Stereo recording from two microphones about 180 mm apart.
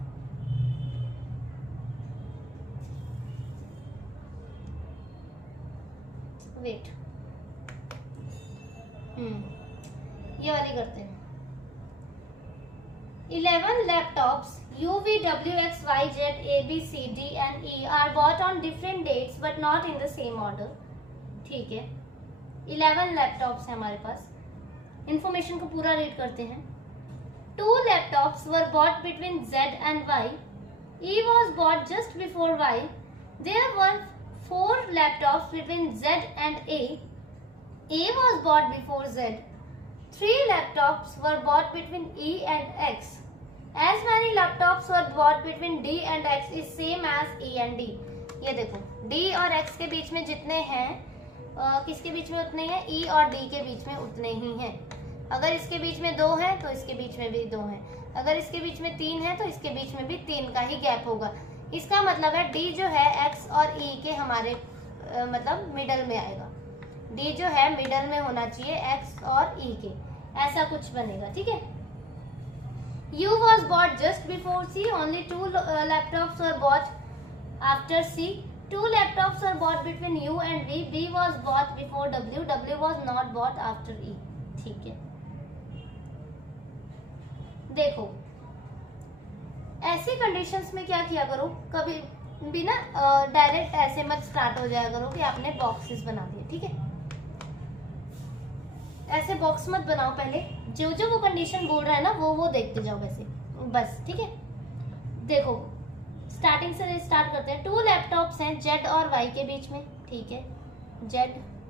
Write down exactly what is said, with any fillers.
Wait, हम्म ये वाली करते हैं। Eleven laptops U V W X Y Z A B C D and E are bought on different dates but not in the same order। ठीक है, eleven laptops है हमारे पास। Information को पूरा रीड करते हैं। Two laptops were bought between Z and Y. E was bought just before Y. There were four laptops between Z and A. A was bought before Z. Three laptops were bought between E and X. As many laptops were bought between D and X is same as E and D. ये देखो D और X के बीच में जितने हैं, uh, किसके बीच में उतने हैं? E और D के बीच में उतने ही हैं। अगर इसके बीच में दो है तो इसके बीच में भी दो है, अगर इसके बीच में तीन है तो इसके बीच में भी तीन का ही गैप होगा। इसका मतलब है D जो है X और E के हमारे आ, मतलब मिडल में आएगा। D जो है मिडल में होना चाहिए X और E के, ऐसा कुछ बनेगा। ठीक है। U was bought just before C. Only two uh, laptops were bought after C. Two laptops were bought between U and V. V was bought before W. W was not bought after E. ठीक है। देखो ऐसी conditions में क्या किया करो, कभी भी ना डायरेक्ट ऐसे मत स्टार्ट हो जाया करो कि आपने बॉक्सेस बना दिए। ठीक है, ऐसे बॉक्स मत बनाओ, पहले जो जो वो कंडीशन बोल रहा है ना वो वो देखते जाओ वैसे बस। ठीक है, देखो स्टार्टिंग से स्टार्ट करते हैं। टू लैपटॉप्स हैं जेड और वाई के बीच में। ठीक है, जेड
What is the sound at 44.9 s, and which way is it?
A woman's voice, 15° left (ahead or behind).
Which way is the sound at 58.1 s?
15° left (ahead or behind).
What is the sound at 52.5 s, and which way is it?
A woman's voice, 15° left (ahead or behind).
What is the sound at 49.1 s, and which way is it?
A woman's voice, 15° left (ahead or behind).